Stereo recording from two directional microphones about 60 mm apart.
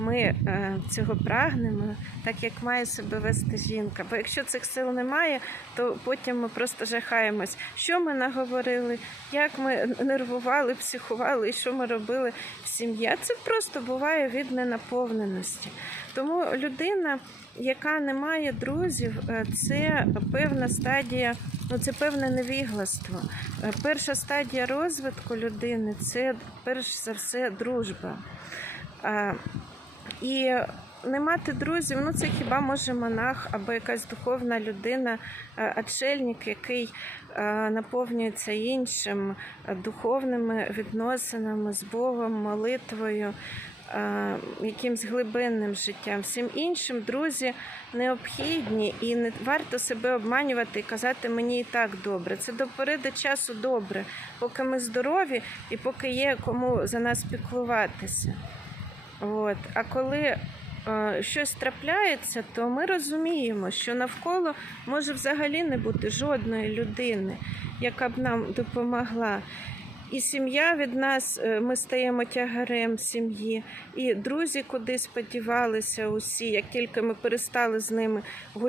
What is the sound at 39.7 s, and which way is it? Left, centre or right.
Speech, left.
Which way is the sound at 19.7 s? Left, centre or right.
Left.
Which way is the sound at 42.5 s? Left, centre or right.
Left.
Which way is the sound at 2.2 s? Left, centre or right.
Left.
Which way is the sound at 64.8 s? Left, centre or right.
Left.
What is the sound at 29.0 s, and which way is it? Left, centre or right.
Speech, left.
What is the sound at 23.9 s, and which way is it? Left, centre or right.
Speech, left.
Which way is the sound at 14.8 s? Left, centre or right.
Left.